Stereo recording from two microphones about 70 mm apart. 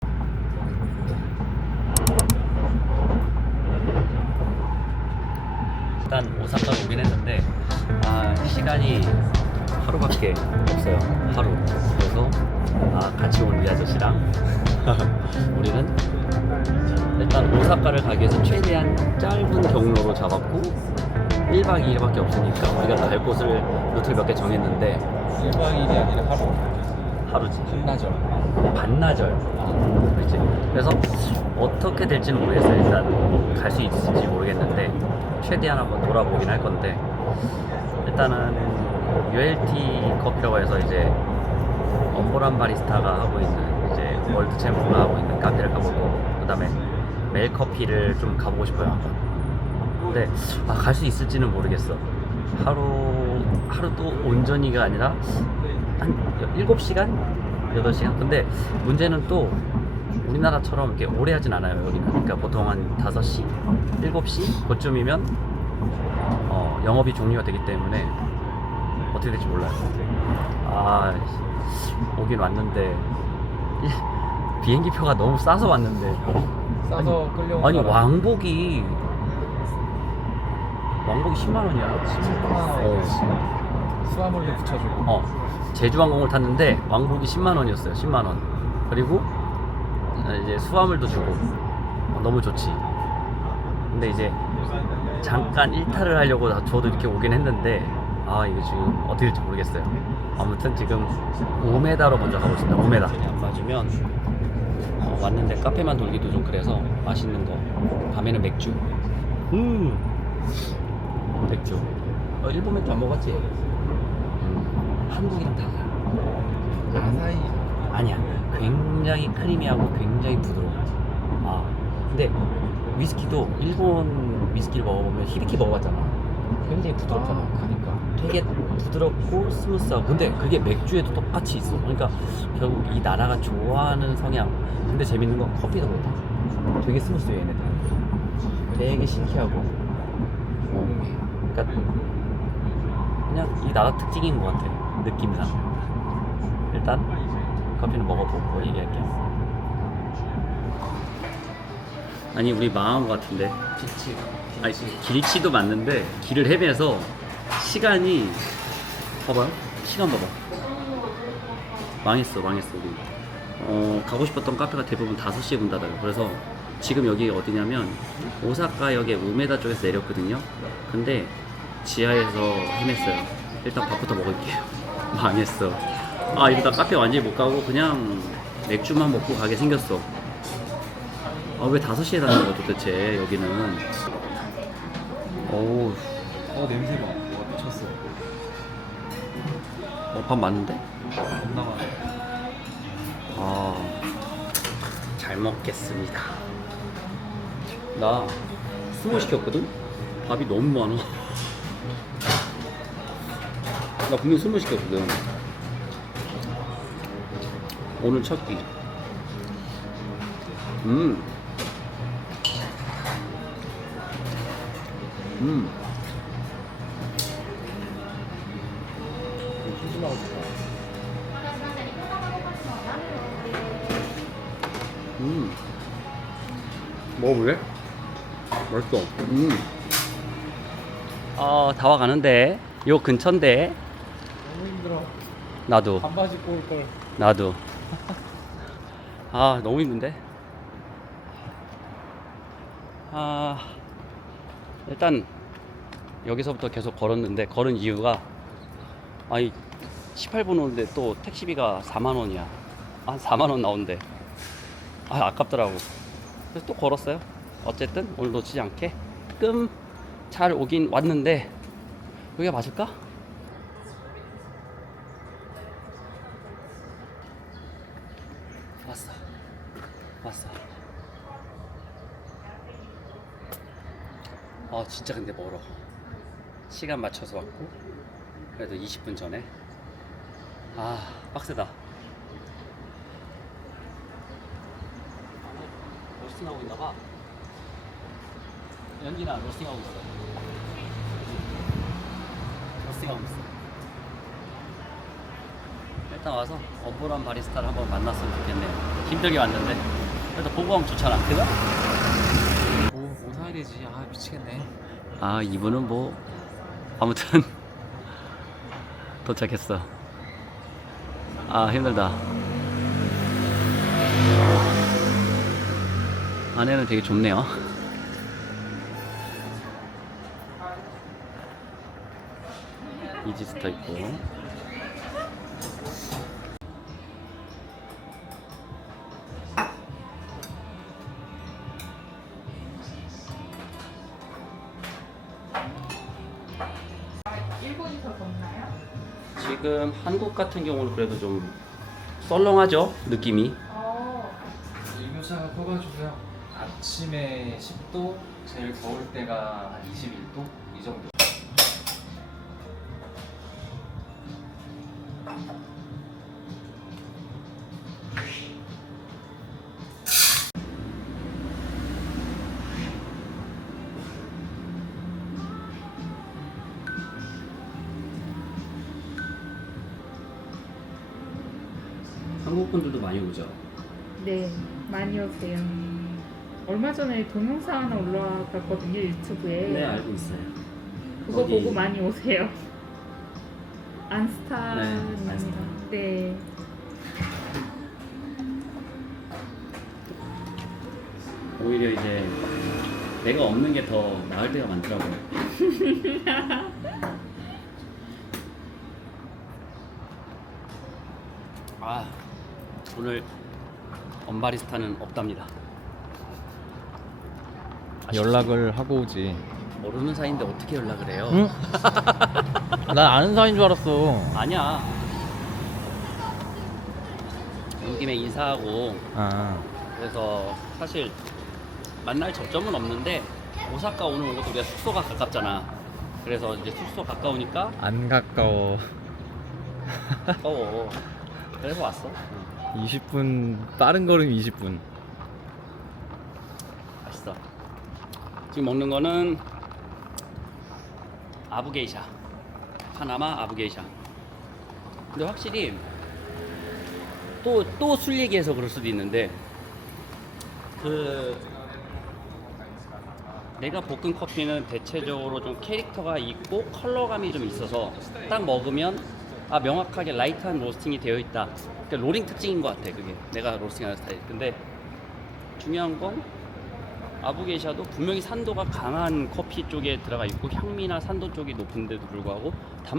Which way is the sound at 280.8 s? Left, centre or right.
Centre.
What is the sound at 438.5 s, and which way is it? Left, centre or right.
Speech, centre.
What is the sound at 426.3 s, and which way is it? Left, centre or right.
Speech, centre.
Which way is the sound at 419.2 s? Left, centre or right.
Right.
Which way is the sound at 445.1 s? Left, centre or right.
Centre.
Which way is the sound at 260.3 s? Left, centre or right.
Centre.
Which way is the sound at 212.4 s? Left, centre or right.
Centre.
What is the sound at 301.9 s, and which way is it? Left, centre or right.
Vehicle, right.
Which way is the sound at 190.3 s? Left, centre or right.
Centre.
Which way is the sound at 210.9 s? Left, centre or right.
Centre.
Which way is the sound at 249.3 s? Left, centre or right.
Centre.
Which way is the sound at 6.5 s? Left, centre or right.
Centre.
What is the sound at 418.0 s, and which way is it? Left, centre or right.
Speech, centre.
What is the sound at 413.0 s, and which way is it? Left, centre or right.
Speech, right.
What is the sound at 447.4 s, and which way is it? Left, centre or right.
Speech, right.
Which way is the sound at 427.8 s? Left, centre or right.
Right.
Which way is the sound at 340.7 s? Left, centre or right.
Centre.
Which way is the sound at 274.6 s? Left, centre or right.
Centre.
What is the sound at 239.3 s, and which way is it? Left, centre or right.
Speech, centre.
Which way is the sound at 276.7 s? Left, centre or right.
Centre.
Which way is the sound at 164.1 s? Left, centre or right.
Centre.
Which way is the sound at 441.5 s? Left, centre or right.
Centre.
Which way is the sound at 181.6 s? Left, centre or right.
Centre.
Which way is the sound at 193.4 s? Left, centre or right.
Centre.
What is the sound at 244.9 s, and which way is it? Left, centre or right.
Speech, centre.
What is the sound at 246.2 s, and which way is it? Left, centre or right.
Speech, centre.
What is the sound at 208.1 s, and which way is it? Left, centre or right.
Speech, centre.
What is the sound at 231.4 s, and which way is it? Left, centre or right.
Speech, centre.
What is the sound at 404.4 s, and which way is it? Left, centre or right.
Speech, centre.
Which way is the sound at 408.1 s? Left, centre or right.
Centre.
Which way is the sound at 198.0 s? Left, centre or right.
Centre.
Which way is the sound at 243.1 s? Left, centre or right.
Centre.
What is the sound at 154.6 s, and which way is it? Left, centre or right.
Speech, centre.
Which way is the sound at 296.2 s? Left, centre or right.
Centre.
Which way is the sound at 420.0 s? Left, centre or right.
Centre.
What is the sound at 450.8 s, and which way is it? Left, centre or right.
Speech, centre.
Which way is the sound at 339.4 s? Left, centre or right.
Centre.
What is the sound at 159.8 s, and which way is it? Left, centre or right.
Speech, right.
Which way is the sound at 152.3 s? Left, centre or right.
Centre.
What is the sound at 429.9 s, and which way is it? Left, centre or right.
Speech, right.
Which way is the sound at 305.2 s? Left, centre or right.
Centre.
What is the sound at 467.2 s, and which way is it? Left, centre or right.
Speech, centre.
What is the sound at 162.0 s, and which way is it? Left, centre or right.
Speech, right.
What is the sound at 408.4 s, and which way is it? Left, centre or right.
Speech, right.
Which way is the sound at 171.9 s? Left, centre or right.
Centre.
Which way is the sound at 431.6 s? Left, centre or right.
Right.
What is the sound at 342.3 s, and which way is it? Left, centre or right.
Speech, centre.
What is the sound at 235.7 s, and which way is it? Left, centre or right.
Speech, centre.